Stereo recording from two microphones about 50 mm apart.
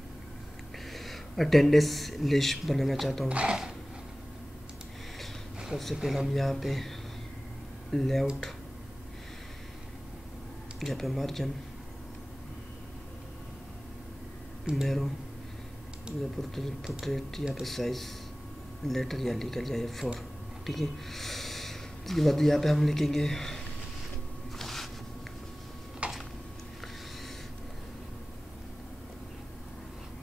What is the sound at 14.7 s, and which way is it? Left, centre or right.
Speech, centre.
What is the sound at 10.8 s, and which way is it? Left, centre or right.
Speech, centre.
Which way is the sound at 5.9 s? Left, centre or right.
Centre.